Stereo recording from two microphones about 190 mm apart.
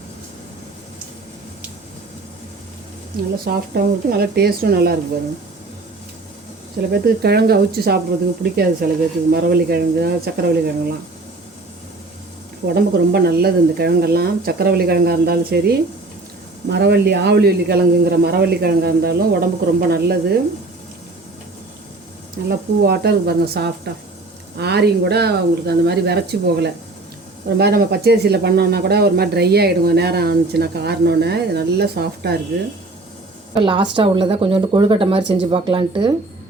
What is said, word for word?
நல்லா சாஃப்டாகவும் இருக்குது, நல்லா டேஸ்ட்டும் நல்லா இருக்குது பாருங்கள். சில பேர்த்துக்கு கிழங்கு அவிச்சு சாப்பிட்றதுக்கு பிடிக்காது, சில பேர்த்துக்கு மரவள்ளி கிழங்கு சக்கரவள்ளி கிழங்குலாம் உடம்புக்கு ரொம்ப நல்லது. இந்த கிழங்கெல்லாம் சக்கரவள்ளி கிழங்காக இருந்தாலும் சரி, மரவள்ளி ஆவலிவள்ளி கிழங்குங்கிற மரவள்ளி கிழங்காக இருந்தாலும் உடம்புக்கு ரொம்ப நல்லது. நல்லா பூவாட்டம் இருக்குது பாருங்கள், சாஃப்டாக. ஆரியும் கூட உங்களுக்கு அந்த மாதிரி விரைச்சி போகலை. ஒரு மாதிரி நம்ம பச்சரிசியில் பண்ணோன்னா கூட ஒரு மாதிரி ட்ரை ஆகிடும், நேரம் ஆனிச்சுனாக்கா ஆறினோன்னே. நல்லா சாஃப்டாக இருக்குது. இப்போ லாஸ்ட்டாக உள்ளதை கொஞ்சோண்டு கொழுக்கட்டை மாதிரி செஞ்சு பார்க்கலான்ட்டு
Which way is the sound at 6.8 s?
55° right (ahead or behind).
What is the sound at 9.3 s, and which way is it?
Speech, 55° right (ahead or behind).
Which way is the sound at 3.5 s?
55° right (ahead or behind).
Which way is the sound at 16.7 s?
60° right (ahead or behind).